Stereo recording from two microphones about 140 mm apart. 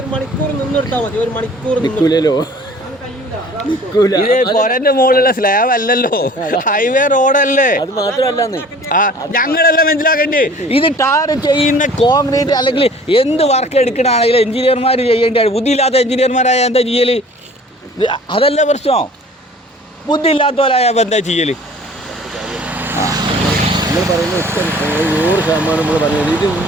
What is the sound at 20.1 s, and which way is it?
Speech, 40° left (ahead or behind).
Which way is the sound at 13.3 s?
50° left (ahead or behind).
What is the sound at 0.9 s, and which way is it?
Speech, 10° left (ahead or behind).